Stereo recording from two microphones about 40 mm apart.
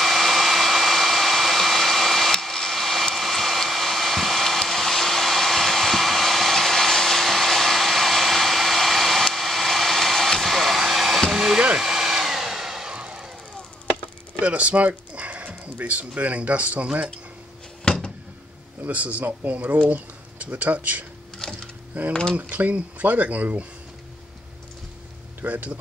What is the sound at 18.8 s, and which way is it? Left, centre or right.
Speech, right.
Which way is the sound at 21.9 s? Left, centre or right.
Right.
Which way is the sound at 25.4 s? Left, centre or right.
Right.